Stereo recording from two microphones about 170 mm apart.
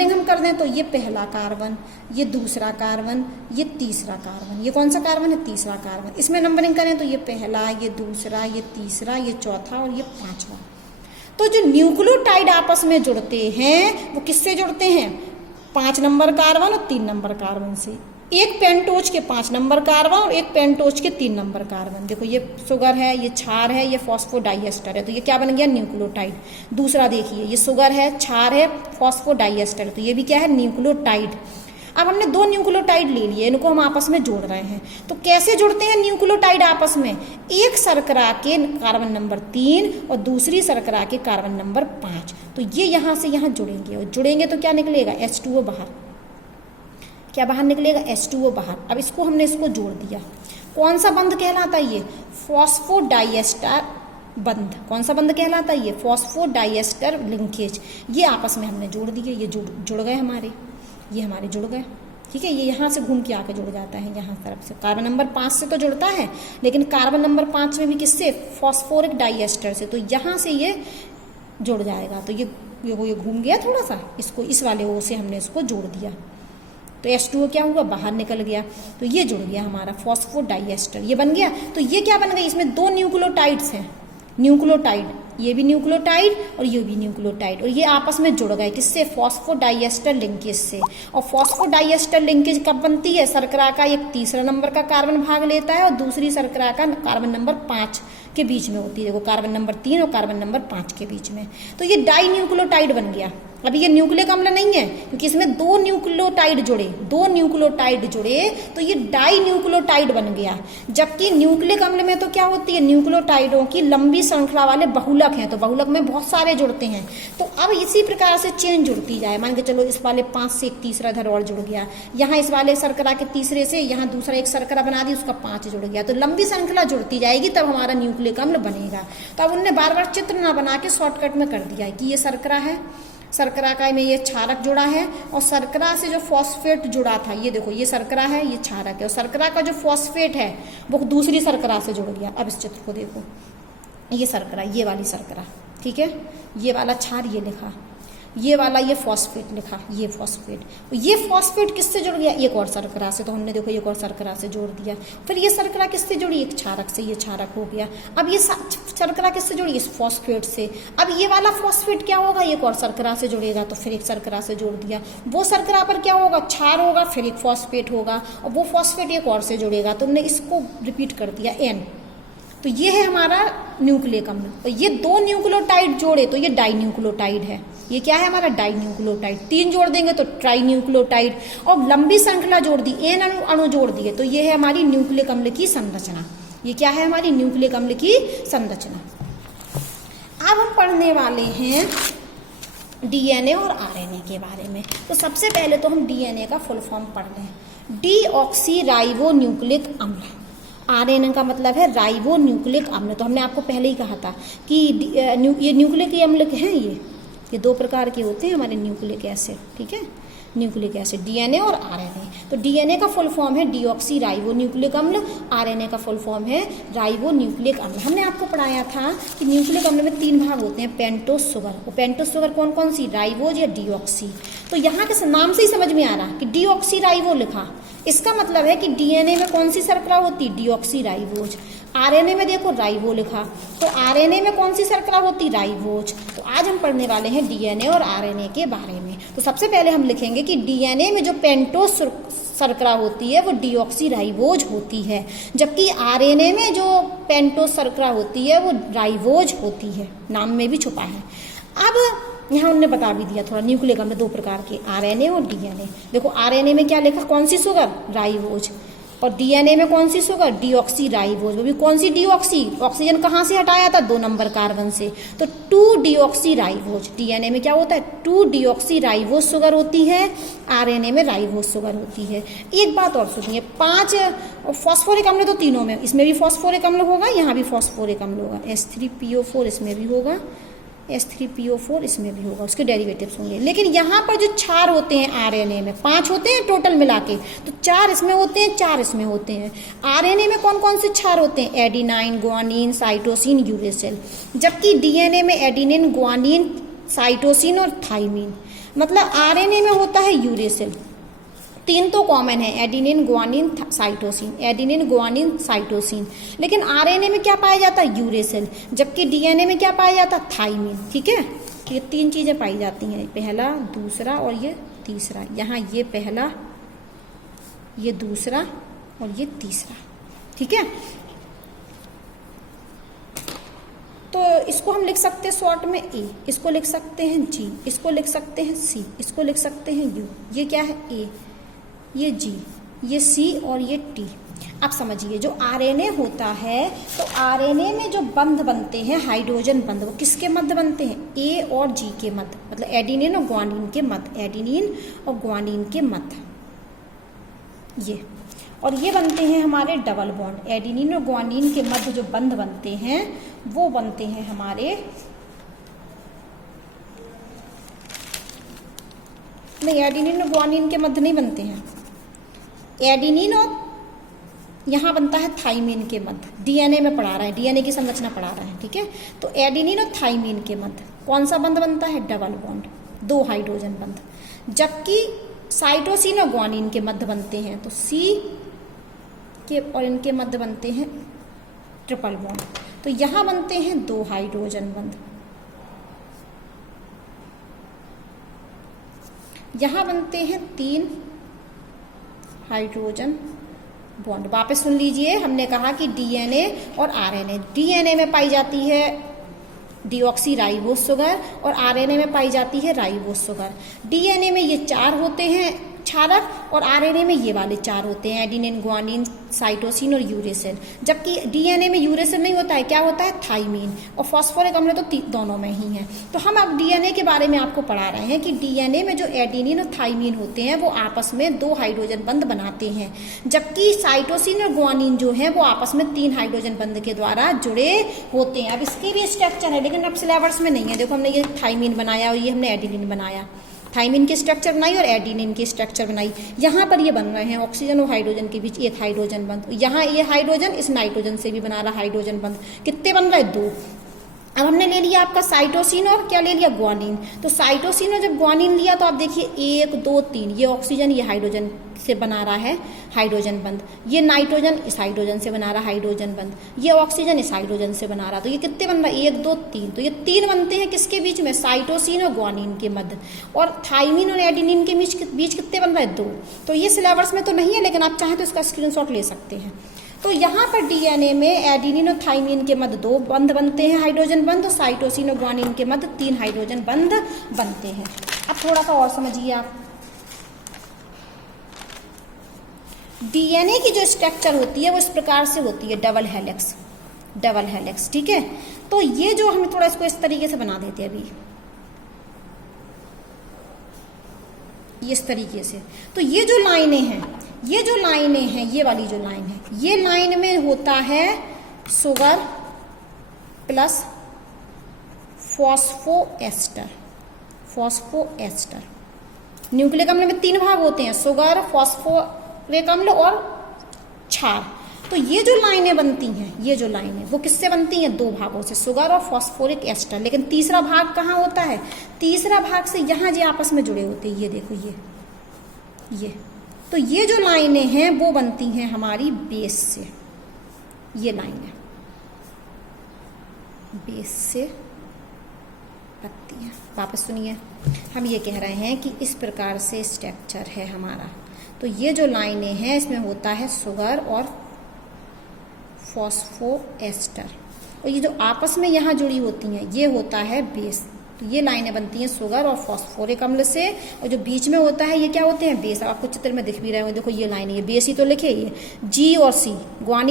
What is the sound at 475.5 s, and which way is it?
A woman's voice, 55° right (ahead or behind).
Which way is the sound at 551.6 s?
50° right (ahead or behind).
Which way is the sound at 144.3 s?
45° right (ahead or behind).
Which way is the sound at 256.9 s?
40° right (ahead or behind).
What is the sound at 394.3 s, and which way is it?
A woman's voice, 70° right (ahead or behind).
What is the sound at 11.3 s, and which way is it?
A woman's voice, 45° right (ahead or behind).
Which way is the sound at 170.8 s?
55° right (ahead or behind).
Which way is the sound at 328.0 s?
55° right (ahead or behind).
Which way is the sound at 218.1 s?
55° right (ahead or behind).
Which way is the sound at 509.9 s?
45° right (ahead or behind).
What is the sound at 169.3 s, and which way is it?
A woman's voice, 45° right (ahead or behind).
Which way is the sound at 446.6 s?
55° right (ahead or behind).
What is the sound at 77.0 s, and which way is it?
A woman's voice, 45° right (ahead or behind).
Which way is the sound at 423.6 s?
75° right (ahead or behind).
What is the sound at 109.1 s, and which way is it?
A woman's voice, 45° right (ahead or behind).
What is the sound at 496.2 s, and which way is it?
A woman's voice, 50° right (ahead or behind).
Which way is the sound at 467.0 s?
40° right (ahead or behind).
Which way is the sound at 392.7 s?
70° right (ahead or behind).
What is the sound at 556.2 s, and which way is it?
A woman's voice, 45° right (ahead or behind).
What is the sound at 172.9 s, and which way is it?
A woman's voice, 50° right (ahead or behind).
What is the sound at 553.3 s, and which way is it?
A woman's voice, 65° right (ahead or behind).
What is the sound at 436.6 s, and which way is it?
A woman's voice, 70° right (ahead or behind).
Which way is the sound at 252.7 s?
55° right (ahead or behind).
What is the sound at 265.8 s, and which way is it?
A woman's voice, 35° right (ahead or behind).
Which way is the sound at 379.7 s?
70° right (ahead or behind).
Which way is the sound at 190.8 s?
70° right (ahead or behind).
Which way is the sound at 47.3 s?
40° right (ahead or behind).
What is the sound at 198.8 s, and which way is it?
A woman's voice, 35° right (ahead or behind).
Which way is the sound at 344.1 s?
60° right (ahead or behind).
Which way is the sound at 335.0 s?
40° right (ahead or behind).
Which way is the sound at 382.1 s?
65° right (ahead or behind).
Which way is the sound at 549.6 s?
75° right (ahead or behind).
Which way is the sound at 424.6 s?
60° right (ahead or behind).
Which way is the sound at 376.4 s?
65° right (ahead or behind).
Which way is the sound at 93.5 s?
45° right (ahead or behind).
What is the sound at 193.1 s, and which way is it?
A woman's voice, 40° right (ahead or behind).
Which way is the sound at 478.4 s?
40° right (ahead or behind).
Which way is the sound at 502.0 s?
50° right (ahead or behind).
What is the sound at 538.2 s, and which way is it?
A woman's voice, 60° right (ahead or behind).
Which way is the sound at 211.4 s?
30° right (ahead or behind).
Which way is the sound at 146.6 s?
45° right (ahead or behind).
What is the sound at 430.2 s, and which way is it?
A woman's voice, 50° right (ahead or behind).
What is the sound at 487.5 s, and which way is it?
A woman's voice, 55° right (ahead or behind).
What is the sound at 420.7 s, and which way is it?
A woman's voice, 60° right (ahead or behind).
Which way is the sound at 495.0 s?
70° right (ahead or behind).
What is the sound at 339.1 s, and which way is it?
A woman's voice, 60° right (ahead or behind).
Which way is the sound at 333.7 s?
60° right (ahead or behind).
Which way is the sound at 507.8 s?
55° right (ahead or behind).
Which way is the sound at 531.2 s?
70° right (ahead or behind).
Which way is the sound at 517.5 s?
45° right (ahead or behind).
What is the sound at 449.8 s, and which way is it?
A woman's voice, 40° right (ahead or behind).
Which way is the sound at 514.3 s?
45° right (ahead or behind).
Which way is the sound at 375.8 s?
75° right (ahead or behind).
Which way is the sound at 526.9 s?
75° right (ahead or behind).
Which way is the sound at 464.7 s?
40° right (ahead or behind).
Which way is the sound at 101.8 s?
50° right (ahead or behind).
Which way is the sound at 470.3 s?
65° right (ahead or behind).